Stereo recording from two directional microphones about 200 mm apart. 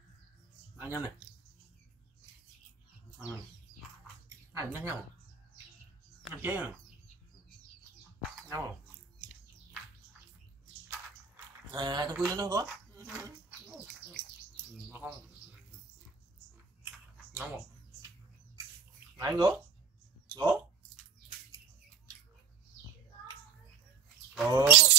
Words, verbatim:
Ăn nhanh này. Ừ. Ăn nhanh nhau. Ăn chế rồi. Nhau rồi. À, tôi quy nó có. Nó không. Nóng không? Này gỗ. Gỗ. Ồ.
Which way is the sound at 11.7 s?
20° right (ahead or behind).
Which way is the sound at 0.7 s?
10° right (ahead or behind).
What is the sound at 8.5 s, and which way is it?
Speech, 15° right (ahead or behind).